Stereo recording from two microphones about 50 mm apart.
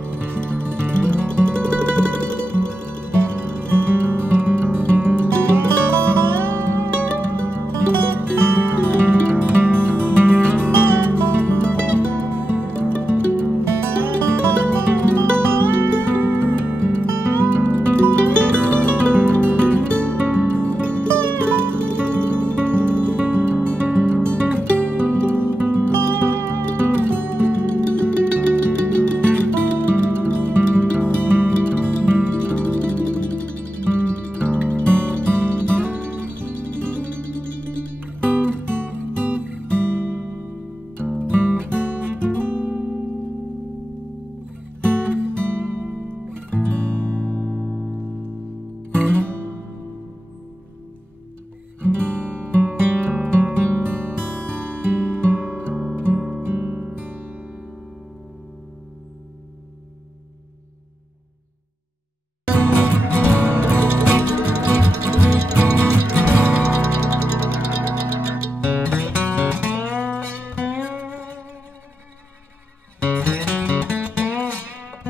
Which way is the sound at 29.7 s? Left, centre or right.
Right.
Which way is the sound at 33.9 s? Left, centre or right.
Right.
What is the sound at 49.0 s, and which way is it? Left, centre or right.
Music, right.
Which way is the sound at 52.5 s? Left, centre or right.
Right.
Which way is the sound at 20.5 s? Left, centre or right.
Right.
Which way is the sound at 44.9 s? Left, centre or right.
Right.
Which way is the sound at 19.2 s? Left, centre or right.
Right.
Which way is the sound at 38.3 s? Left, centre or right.
Right.